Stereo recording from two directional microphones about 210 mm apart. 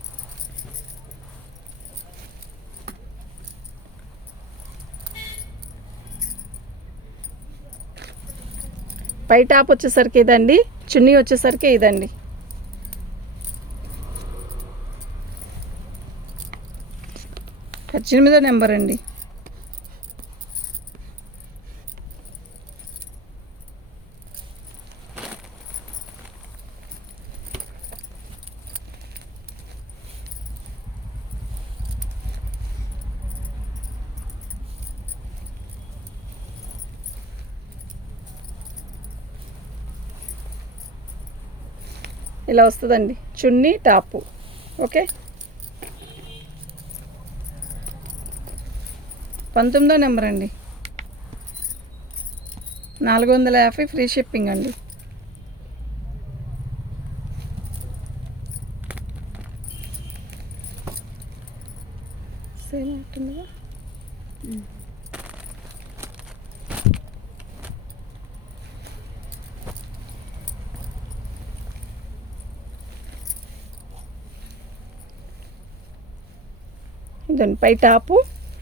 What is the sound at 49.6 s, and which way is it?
Speech, 45° right (ahead or behind).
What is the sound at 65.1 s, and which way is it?
Keys jangling, 5° right (ahead or behind).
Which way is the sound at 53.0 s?
45° right (ahead or behind).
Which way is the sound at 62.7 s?
50° right (ahead or behind).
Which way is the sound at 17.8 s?
50° right (ahead or behind).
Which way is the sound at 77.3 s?
40° right (ahead or behind).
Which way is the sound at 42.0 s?
50° right (ahead or behind).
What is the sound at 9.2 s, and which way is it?
A woman's voice, 40° right (ahead or behind).